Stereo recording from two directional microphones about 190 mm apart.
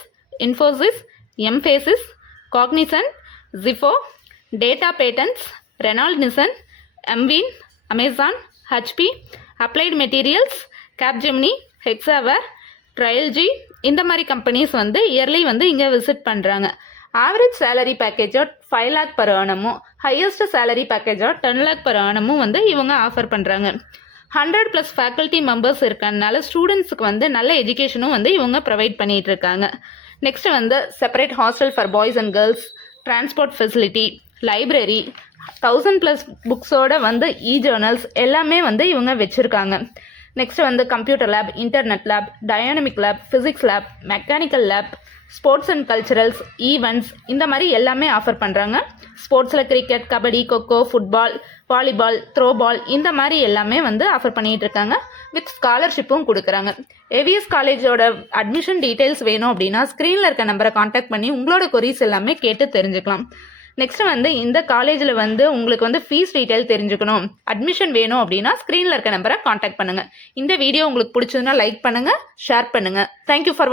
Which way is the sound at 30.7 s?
10° left (ahead or behind).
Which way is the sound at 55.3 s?
15° left (ahead or behind).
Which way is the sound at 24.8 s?
30° left (ahead or behind).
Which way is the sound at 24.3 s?
15° left (ahead or behind).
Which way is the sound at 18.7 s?
15° left (ahead or behind).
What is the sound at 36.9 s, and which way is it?
A woman's voice, 15° left (ahead or behind).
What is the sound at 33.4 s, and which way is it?
A woman's voice, 35° left (ahead or behind).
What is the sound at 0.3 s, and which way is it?
A woman's voice, 25° left (ahead or behind).